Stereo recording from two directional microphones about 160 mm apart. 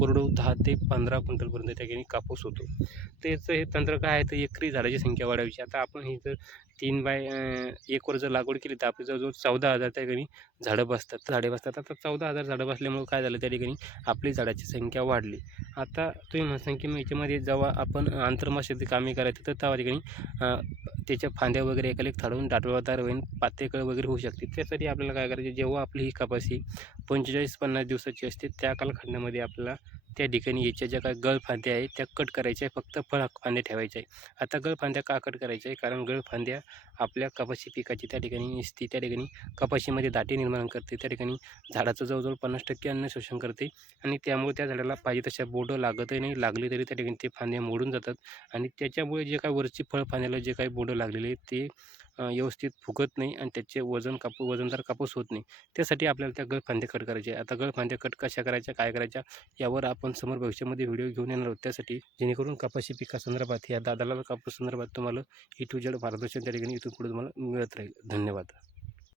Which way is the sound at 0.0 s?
15° right (ahead or behind).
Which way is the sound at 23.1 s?
15° right (ahead or behind).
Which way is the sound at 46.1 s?
10° right (ahead or behind).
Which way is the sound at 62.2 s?
30° right (ahead or behind).